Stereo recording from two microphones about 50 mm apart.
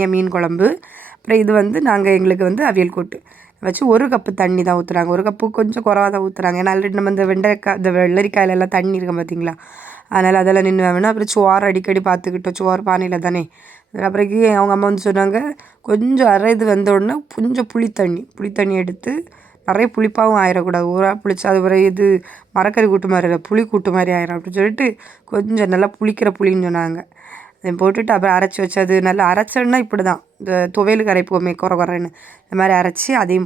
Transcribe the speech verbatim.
மீன் குழம்பு. அப்புறம் இது வந்து நாங்கள் எங்களுக்கு வந்து அவியல் கூட்டு வச்சு ஒரு கப்பு தண்ணி தான் ஊற்றுறாங்க. ஒரு கப்பு கொஞ்சம் குறவா தான் ஊற்றுறாங்க. ஏன்னா ஆல்ரெடி நம்ம இந்த வெண்டைக்காய் இந்த வெள்ளரிக்காயிலெல்லாம் தண்ணி இருக்கும் பார்த்திங்களா, அதனால் அதெல்லாம் நின்று வேணும். அப்புறம் சோறு அடிக்கடி பார்த்துக்கிட்டோம், சோறு பானையில் தானே. அப்புறக்கு அவங்க அம்மா வந்து சொன்னாங்க கொஞ்சம் அரை இது வந்த உடனே கொஞ்சம் புளி தண்ணி புளி தண்ணி எடுத்து, நிறைய புளிப்பாகவும் ஆயிடக்கூடாது, ஊராக புளிச்சா அது ஒரு இது மரக்கறி கூட்டு மாதிரி இல்லை, புளி கூட்டு மாதிரி ஆயிரும் அப்படின்னு சொல்லிட்டு கொஞ்சம் நல்லா புளிக்கிற புளின்னு சொன்னாங்க. அதை போட்டுட்டு அப்புறம் அரைச்சி வச்சு, அது நல்லா அரைச்சோன்னா இப்படி தான் இந்த துவையலுக்கு அரைப்போமே குறை குறைன்னு, இந்த மாதிரி அரைச்சி அதையும்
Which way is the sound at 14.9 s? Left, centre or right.
Centre.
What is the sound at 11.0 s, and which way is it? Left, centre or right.
Speech, centre.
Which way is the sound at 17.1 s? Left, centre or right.
Centre.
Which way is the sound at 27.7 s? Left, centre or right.
Right.